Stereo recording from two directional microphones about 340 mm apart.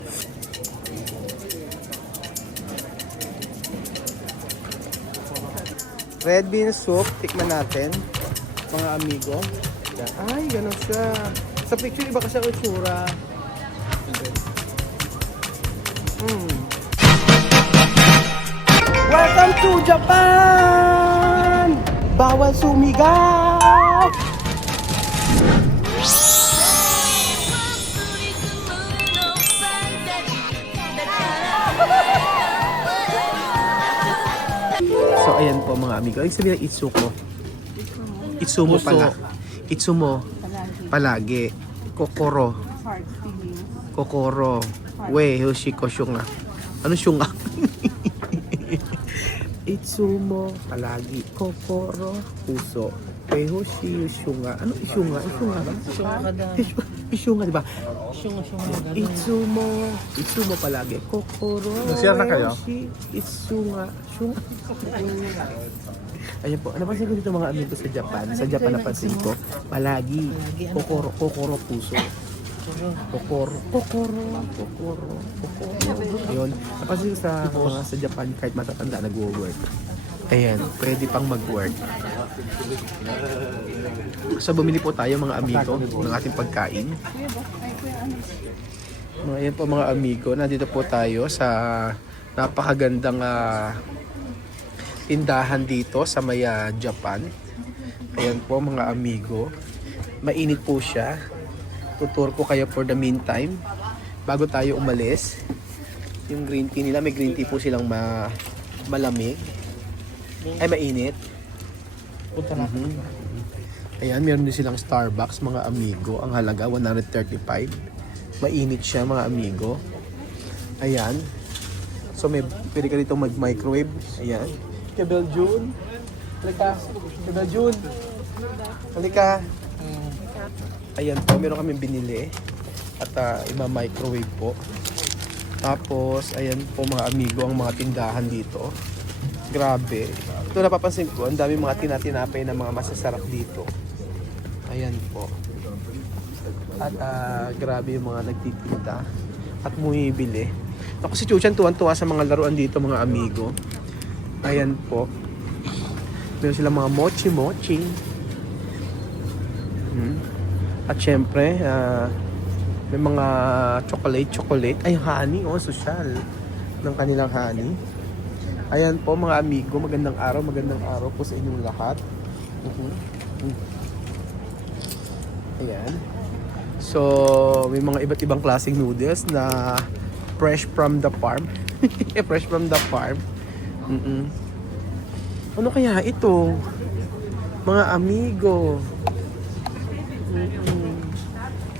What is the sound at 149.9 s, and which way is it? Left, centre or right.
Speech, centre.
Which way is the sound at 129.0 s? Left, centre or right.
Centre.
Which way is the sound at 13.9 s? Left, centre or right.
Centre.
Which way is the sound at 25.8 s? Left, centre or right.
Centre.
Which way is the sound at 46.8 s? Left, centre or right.
Centre.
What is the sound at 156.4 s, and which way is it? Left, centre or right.
Speech, centre.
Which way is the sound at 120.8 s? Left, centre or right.
Centre.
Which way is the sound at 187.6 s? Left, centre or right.
Centre.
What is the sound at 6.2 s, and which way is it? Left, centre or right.
Speech, centre.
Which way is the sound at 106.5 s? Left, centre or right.
Centre.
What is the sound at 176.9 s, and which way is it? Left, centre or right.
Speech, centre.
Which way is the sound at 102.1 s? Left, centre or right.
Centre.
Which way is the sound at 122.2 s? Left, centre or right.
Centre.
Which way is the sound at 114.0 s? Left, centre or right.
Centre.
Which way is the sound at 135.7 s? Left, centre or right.
Centre.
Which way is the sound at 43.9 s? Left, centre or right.
Centre.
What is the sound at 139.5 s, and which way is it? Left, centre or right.
Speech, centre.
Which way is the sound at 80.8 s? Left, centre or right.
Centre.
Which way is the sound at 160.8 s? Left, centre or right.
Centre.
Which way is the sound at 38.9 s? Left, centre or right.
Centre.